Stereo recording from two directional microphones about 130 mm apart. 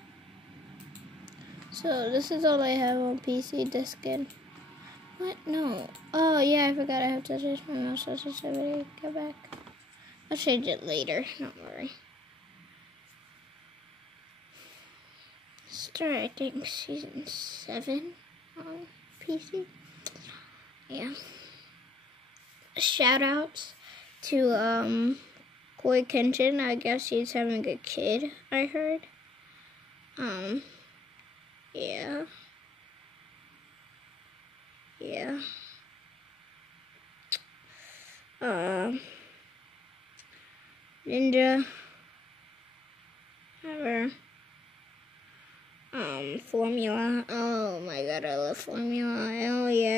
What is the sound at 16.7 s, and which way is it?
Speech, 35° right (ahead or behind).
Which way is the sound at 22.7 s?
35° right (ahead or behind).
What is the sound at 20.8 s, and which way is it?
A woman's voice, 25° right (ahead or behind).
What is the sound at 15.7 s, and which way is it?
Speech, 30° right (ahead or behind).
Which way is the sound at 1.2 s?
35° right (ahead or behind).